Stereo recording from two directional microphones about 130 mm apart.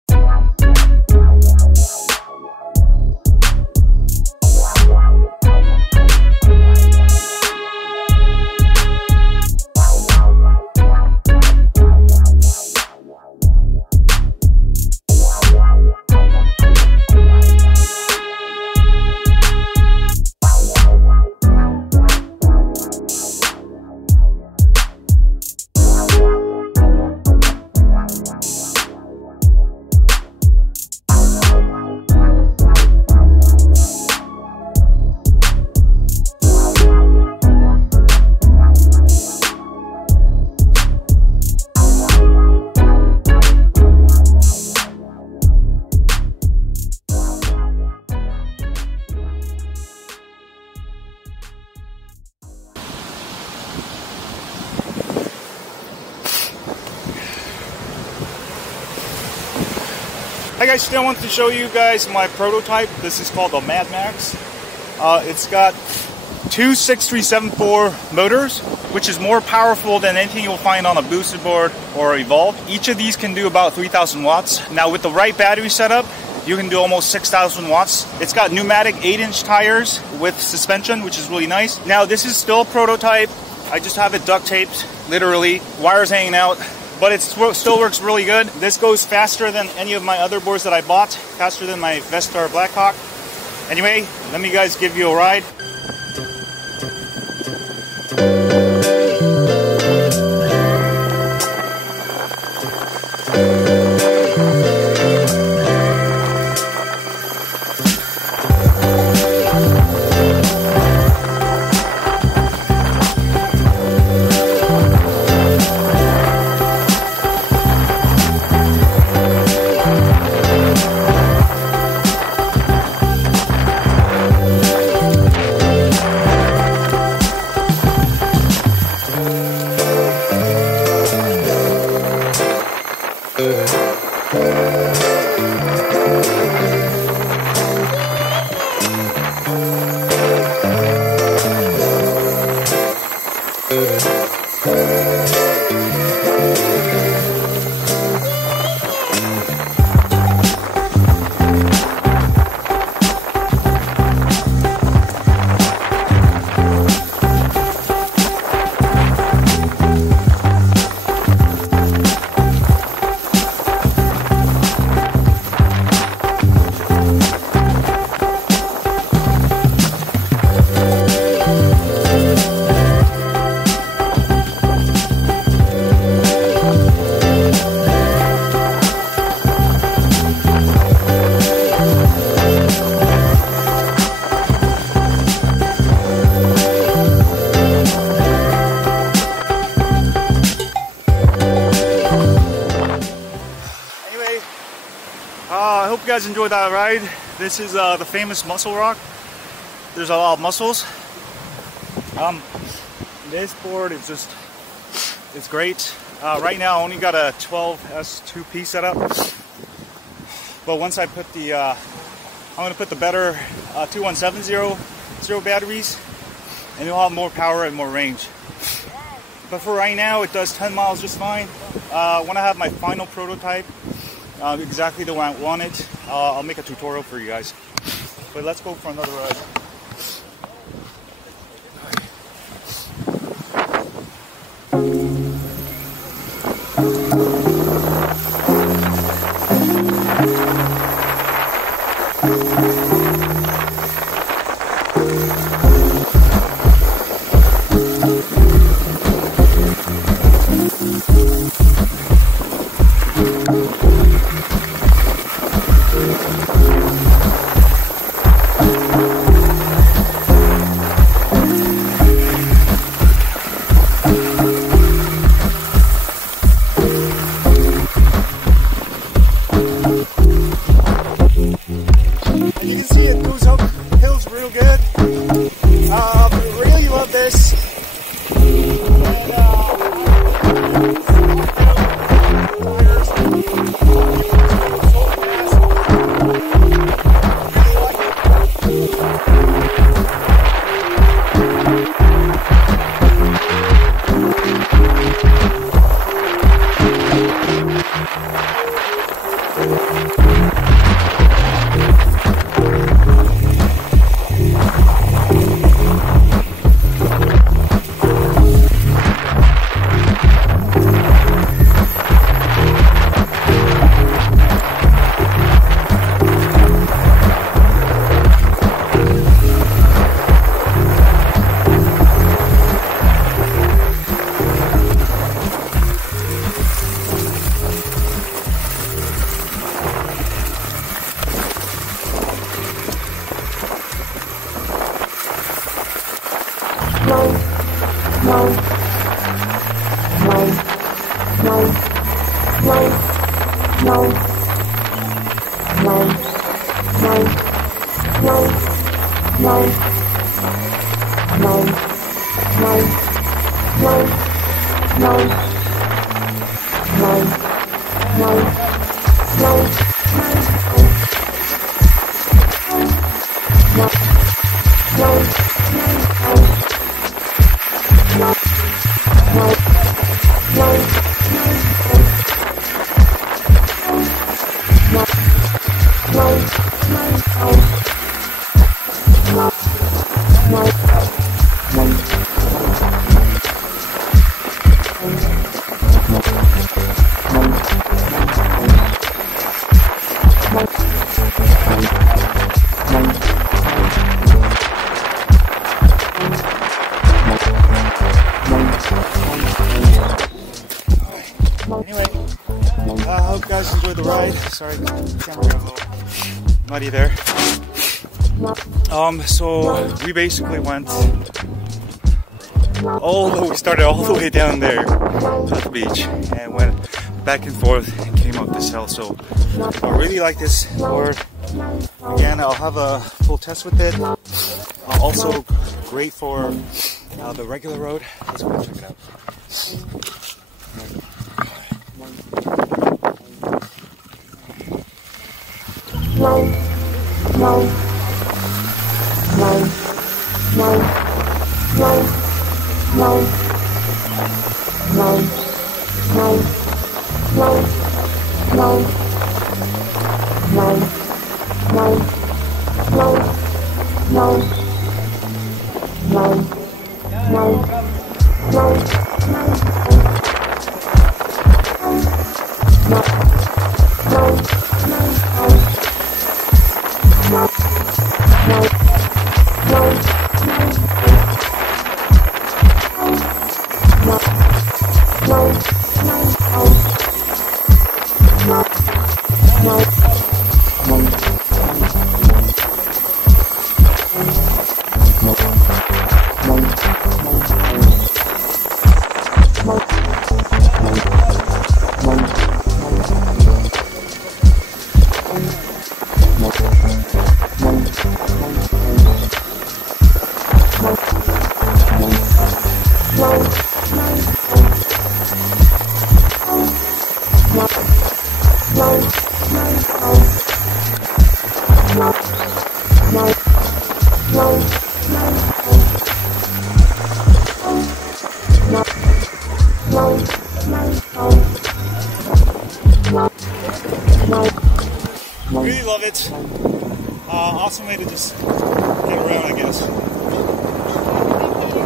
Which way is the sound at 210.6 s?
20° left (ahead or behind).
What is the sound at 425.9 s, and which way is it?
Speech, 30° left (ahead or behind).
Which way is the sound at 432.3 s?
30° right (ahead or behind).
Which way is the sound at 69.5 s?
Centre (ahead or behind).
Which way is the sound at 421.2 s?
Centre (ahead or behind).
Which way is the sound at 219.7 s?
15° left (ahead or behind).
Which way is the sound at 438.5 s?
25° right (ahead or behind).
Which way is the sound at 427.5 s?
5° left (ahead or behind).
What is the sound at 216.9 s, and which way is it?
Speech, 10° left (ahead or behind).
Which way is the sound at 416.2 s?
Centre (ahead or behind).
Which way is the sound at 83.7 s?
15° left (ahead or behind).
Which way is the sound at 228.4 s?
20° right (ahead or behind).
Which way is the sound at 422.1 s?
30° left (ahead or behind).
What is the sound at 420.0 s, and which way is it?
Speech, 30° left (ahead or behind).